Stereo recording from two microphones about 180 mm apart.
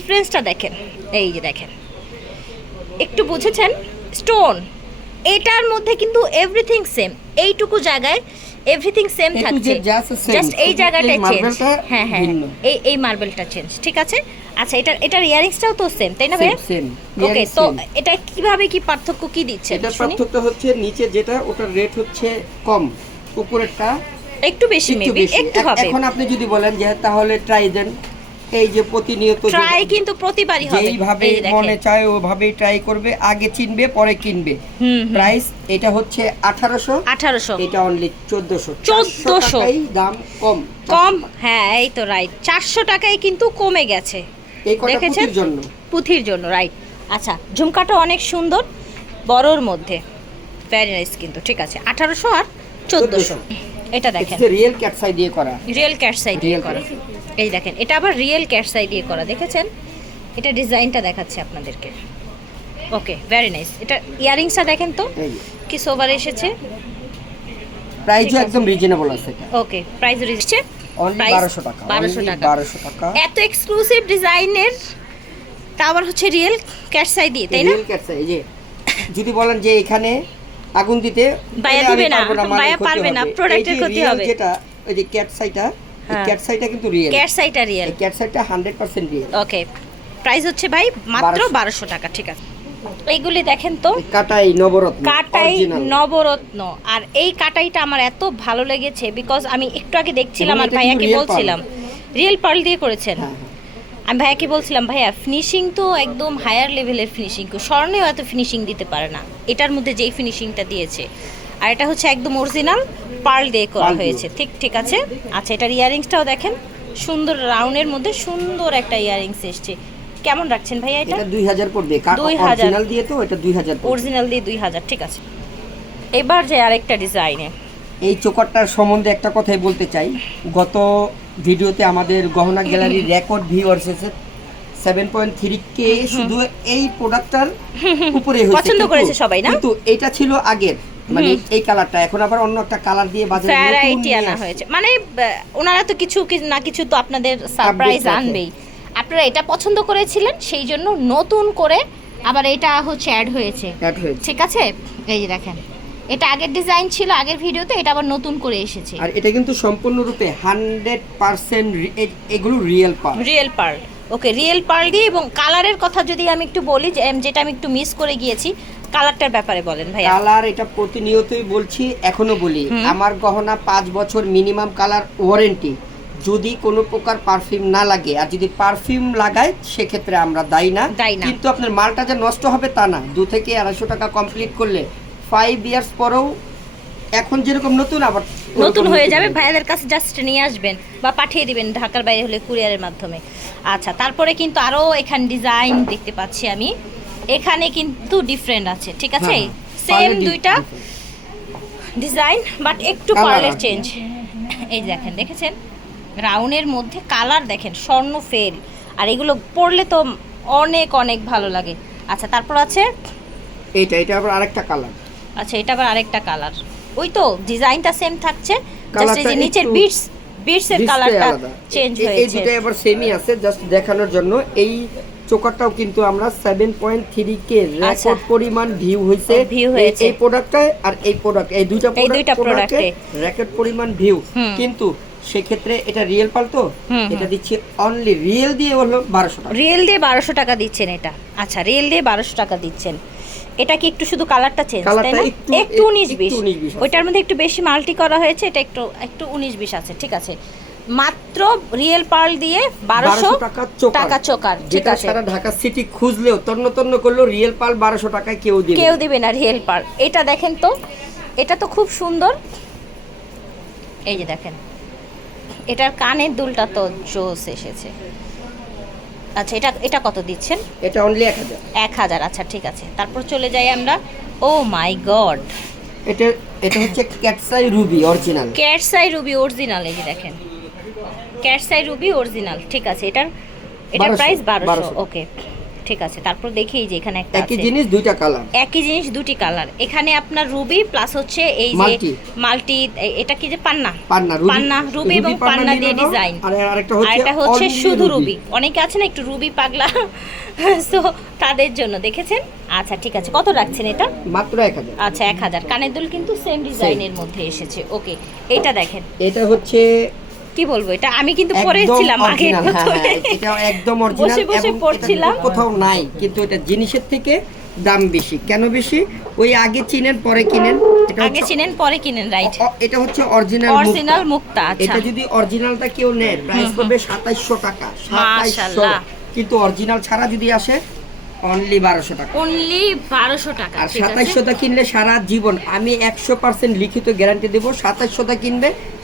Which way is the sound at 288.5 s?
10° left (ahead or behind).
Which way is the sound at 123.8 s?
5° left (ahead or behind).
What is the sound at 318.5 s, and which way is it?
Speech, 75° left (ahead or behind).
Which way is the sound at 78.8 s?
Centre (ahead or behind).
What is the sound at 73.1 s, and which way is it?
A woman's voice, 5° right (ahead or behind).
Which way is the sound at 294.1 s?
25° left (ahead or behind).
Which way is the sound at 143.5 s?
5° left (ahead or behind).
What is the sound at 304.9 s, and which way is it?
A woman's voice, 5° left (ahead or behind).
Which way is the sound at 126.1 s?
15° left (ahead or behind).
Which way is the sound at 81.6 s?
Centre (ahead or behind).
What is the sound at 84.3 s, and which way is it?
Speech, 20° left (ahead or behind).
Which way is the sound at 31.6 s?
40° left (ahead or behind).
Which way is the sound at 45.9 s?
5° left (ahead or behind).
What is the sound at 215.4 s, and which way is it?
A woman's voice, centre (ahead or behind).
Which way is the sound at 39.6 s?
25° left (ahead or behind).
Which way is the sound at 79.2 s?
20° left (ahead or behind).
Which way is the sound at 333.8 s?
50° left (ahead or behind).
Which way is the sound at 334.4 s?
90° left.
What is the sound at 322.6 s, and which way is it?
Speech, 55° left (ahead or behind).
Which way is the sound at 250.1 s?
20° left (ahead or behind).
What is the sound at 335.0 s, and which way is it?
Speech, 70° left (ahead or behind).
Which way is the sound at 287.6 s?
30° left (ahead or behind).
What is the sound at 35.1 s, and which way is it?
A woman's voice, 35° left (ahead or behind).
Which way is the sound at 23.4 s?
Centre (ahead or behind).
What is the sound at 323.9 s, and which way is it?
A woman's voice, centre (ahead or behind).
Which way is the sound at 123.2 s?
35° left (ahead or behind).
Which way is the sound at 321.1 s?
Centre (ahead or behind).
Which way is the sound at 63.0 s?
Centre (ahead or behind).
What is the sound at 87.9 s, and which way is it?
Speech, 25° left (ahead or behind).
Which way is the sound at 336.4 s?
55° left (ahead or behind).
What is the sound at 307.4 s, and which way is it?
A woman's voice, 15° left (ahead or behind).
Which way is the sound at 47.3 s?
20° left (ahead or behind).